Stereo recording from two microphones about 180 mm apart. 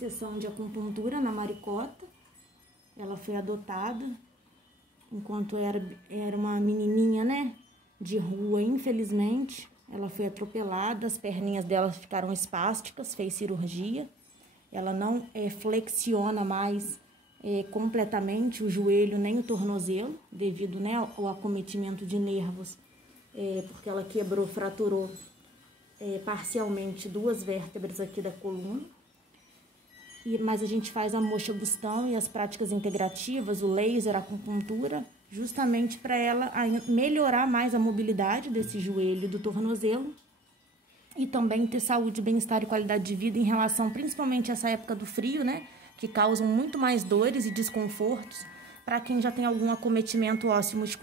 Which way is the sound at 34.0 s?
40° right (ahead or behind).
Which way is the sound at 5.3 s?
35° right (ahead or behind).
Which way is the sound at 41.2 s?
40° right (ahead or behind).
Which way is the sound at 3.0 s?
45° right (ahead or behind).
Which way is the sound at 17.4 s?
40° right (ahead or behind).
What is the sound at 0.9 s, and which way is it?
Speech, 50° right (ahead or behind).